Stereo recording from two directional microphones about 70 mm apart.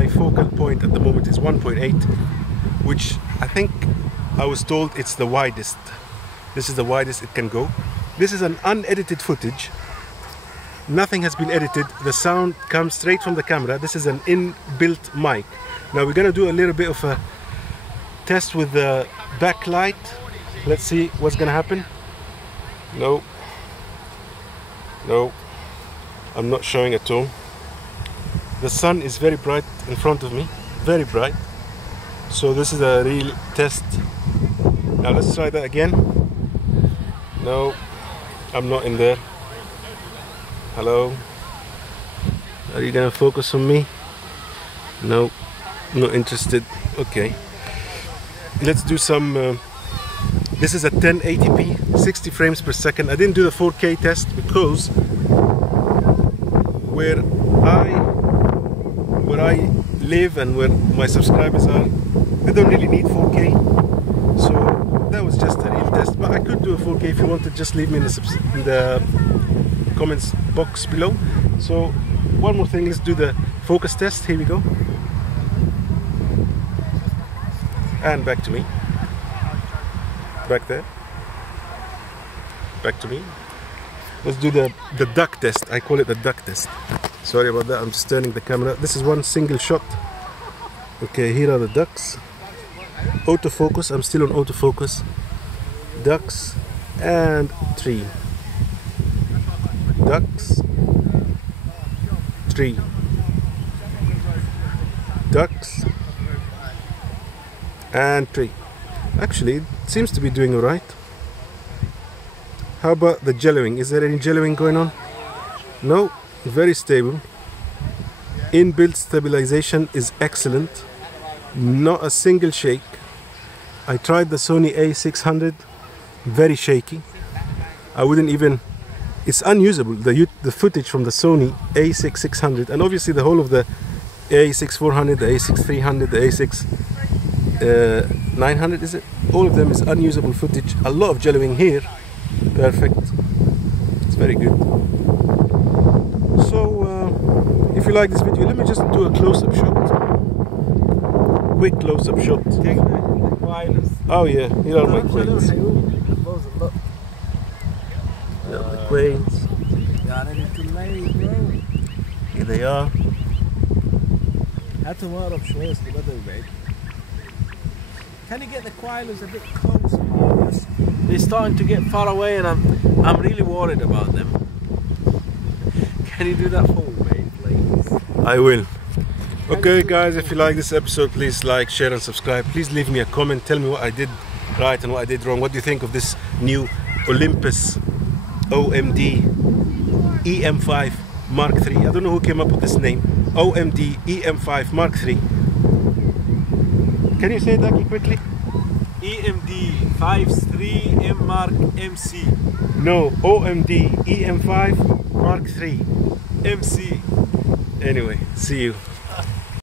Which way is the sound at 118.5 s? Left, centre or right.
Centre.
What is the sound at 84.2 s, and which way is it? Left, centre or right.
Speech, centre.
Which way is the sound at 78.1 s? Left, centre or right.
Centre.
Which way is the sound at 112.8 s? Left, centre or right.
Centre.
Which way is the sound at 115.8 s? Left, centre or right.
Left.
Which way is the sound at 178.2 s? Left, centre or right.
Right.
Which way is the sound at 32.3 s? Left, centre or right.
Centre.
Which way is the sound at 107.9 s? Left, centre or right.
Centre.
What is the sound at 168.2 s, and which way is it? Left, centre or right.
Speech, left.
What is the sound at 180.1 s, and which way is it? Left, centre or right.
Speech, centre.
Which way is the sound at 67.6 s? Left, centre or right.
Centre.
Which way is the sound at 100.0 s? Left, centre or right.
Centre.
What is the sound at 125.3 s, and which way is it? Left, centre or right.
Speech, right.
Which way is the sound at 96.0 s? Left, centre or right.
Centre.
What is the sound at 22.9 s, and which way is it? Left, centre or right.
Speech, centre.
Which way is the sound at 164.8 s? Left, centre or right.
Left.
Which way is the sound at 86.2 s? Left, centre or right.
Left.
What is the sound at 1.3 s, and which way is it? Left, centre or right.
Speech, centre.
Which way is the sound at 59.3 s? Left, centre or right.
Centre.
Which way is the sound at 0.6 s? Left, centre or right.
Centre.